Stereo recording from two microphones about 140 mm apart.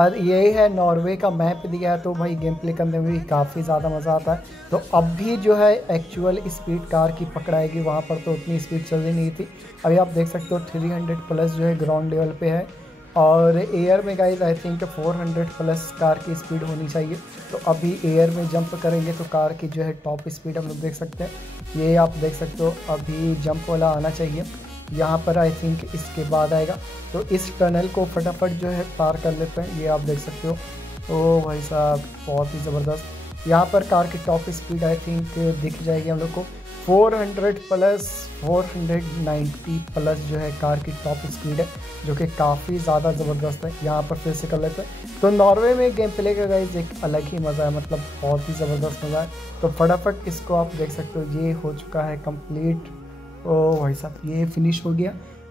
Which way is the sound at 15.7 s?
5° left (ahead or behind).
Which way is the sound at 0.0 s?
Centre (ahead or behind).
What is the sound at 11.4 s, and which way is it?
Speech, 5° left (ahead or behind).